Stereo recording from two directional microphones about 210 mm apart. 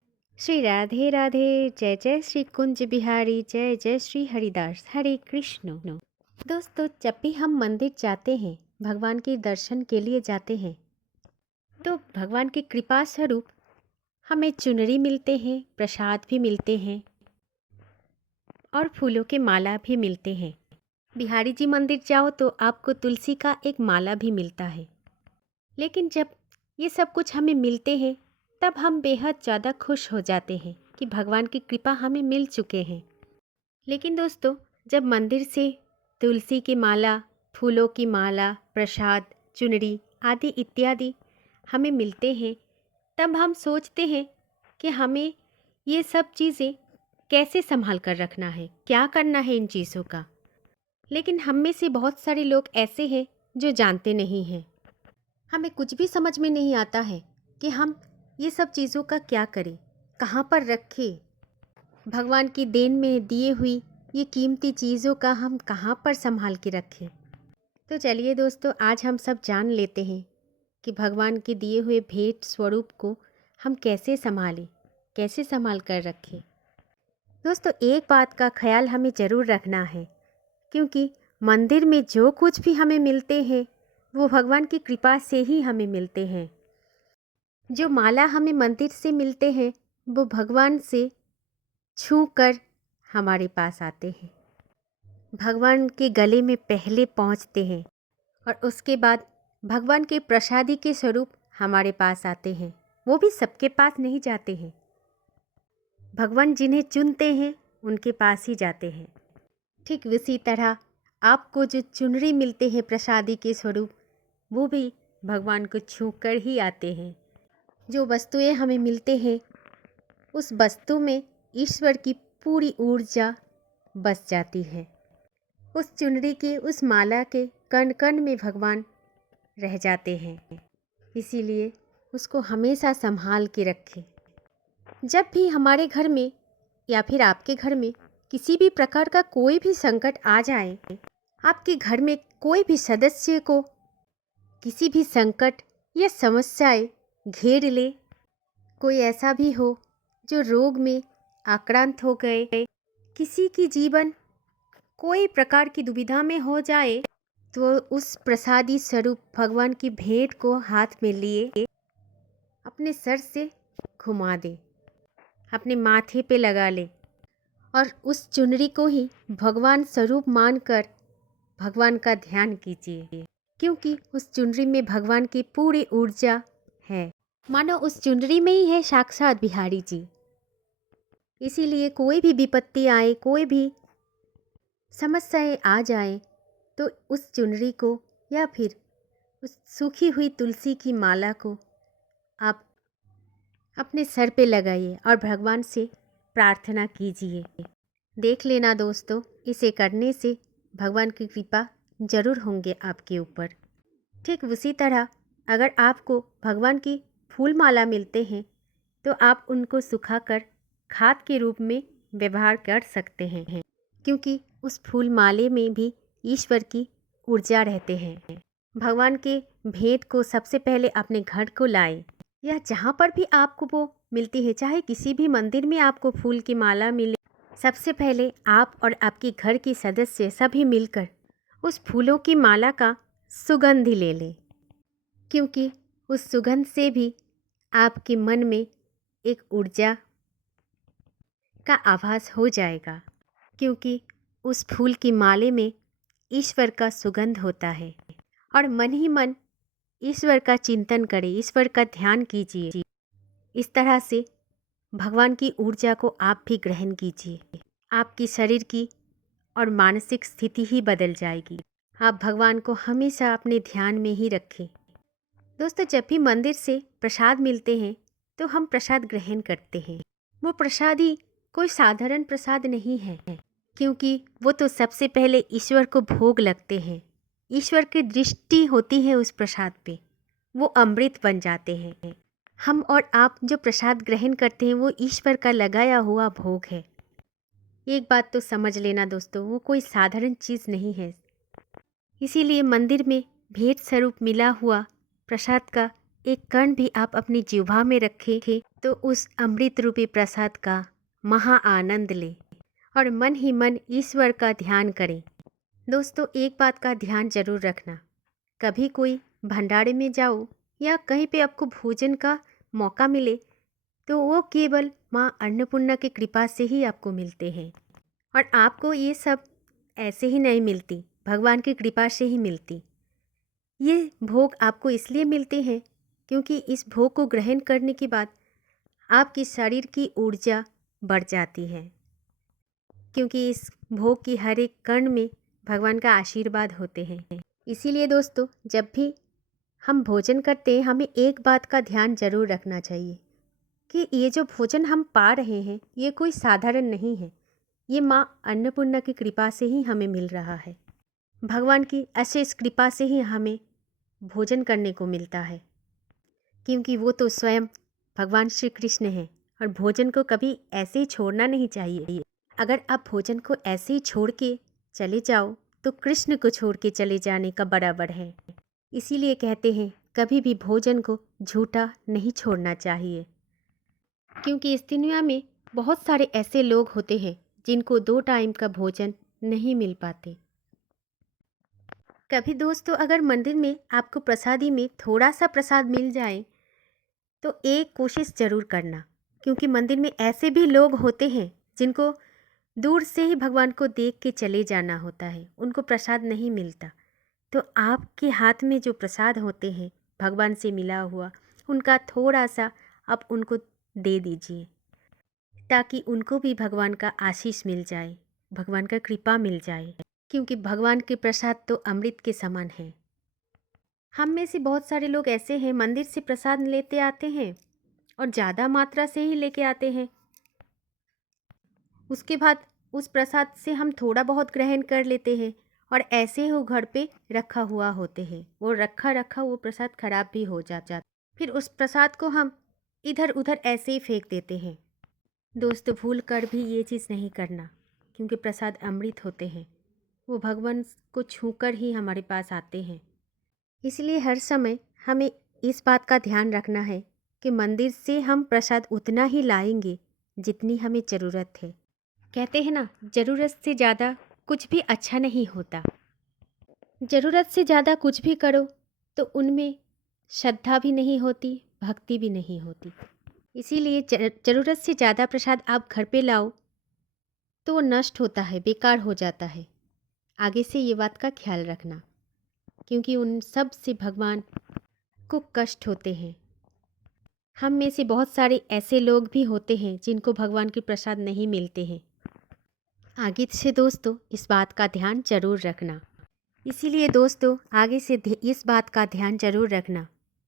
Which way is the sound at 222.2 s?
Centre (ahead or behind).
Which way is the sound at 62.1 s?
35° right (ahead or behind).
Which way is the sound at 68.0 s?
25° right (ahead or behind).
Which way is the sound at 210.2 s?
20° right (ahead or behind).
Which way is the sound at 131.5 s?
25° right (ahead or behind).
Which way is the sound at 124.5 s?
25° right (ahead or behind).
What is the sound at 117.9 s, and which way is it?
A woman's voice, 25° right (ahead or behind).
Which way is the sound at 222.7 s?
25° right (ahead or behind).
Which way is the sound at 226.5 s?
20° right (ahead or behind).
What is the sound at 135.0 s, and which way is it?
A woman's voice, 30° right (ahead or behind).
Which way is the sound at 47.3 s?
35° right (ahead or behind).